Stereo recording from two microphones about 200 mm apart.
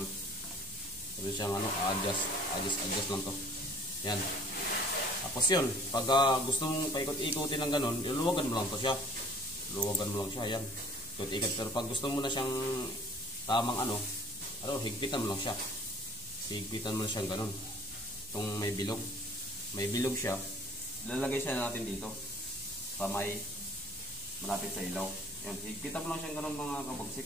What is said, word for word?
Sabi siyang ano, adjust, adjust, adjust lang to. Yan. Tapos yun, pag uh, gusto mong paikot-ikotin ng ganun, luluwagan mo lang to siya. Luluwagan mo lang siya, yan. Ikot-ikot. Pero pag gusto mo na siyang tamang ano, ano, higpitan mo lang siya. Higpitan mo na siyang ganun. Itong may bilog. May bilog siya. Lalagay siya natin dito. Sa may malapit sa ilaw. Yan, higpitan mo lang siyang ganun mga kabagsik.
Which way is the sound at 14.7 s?
25° left (ahead or behind).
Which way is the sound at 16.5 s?
20° left (ahead or behind).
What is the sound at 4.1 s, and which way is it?
Speech, 20° left (ahead or behind).